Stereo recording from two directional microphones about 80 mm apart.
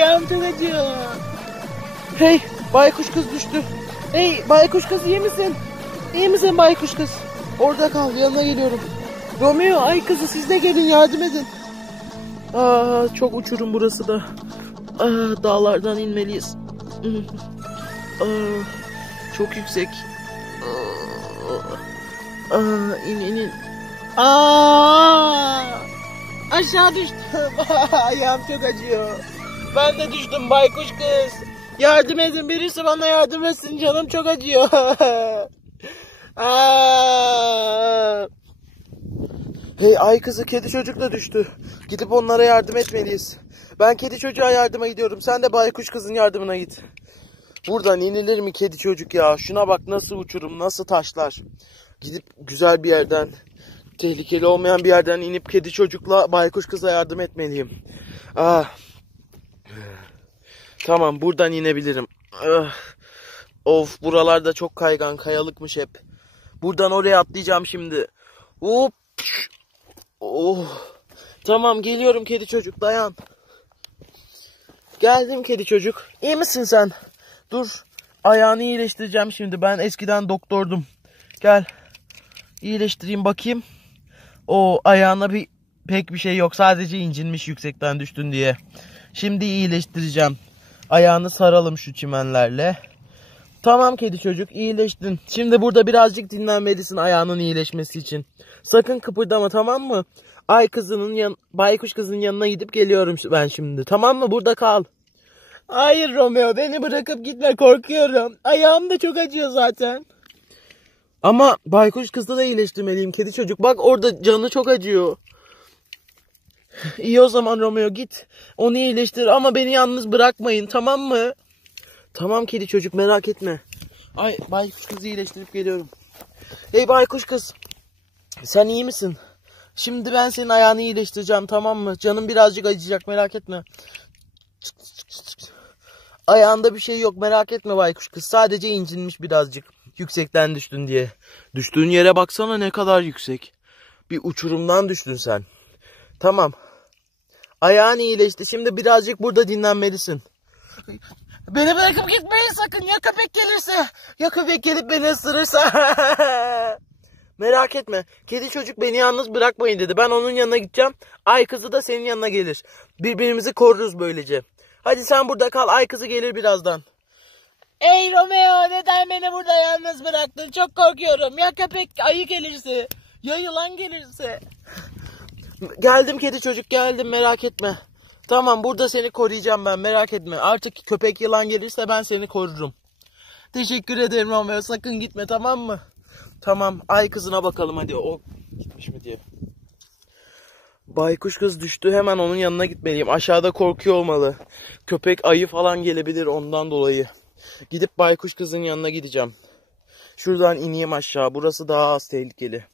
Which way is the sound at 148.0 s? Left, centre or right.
Left.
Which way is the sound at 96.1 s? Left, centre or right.
Left.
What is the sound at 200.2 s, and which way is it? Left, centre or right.
Speech, left.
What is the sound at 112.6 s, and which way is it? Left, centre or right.
Speech, left.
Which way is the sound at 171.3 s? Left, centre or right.
Left.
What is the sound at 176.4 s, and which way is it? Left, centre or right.
Speech, left.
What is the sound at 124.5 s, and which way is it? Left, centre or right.
Speech, left.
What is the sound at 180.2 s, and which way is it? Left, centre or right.
Speech, left.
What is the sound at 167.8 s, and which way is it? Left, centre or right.
Speech, left.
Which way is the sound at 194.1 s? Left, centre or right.
Left.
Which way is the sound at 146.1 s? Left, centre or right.
Left.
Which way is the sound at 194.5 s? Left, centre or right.
Left.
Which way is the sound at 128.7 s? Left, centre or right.
Left.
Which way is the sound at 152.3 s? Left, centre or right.
Left.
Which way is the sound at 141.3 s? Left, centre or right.
Right.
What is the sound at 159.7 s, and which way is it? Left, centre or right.
Speech, left.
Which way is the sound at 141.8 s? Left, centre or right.
Centre.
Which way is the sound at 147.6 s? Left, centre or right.
Left.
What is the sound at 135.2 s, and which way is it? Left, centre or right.
Speech, left.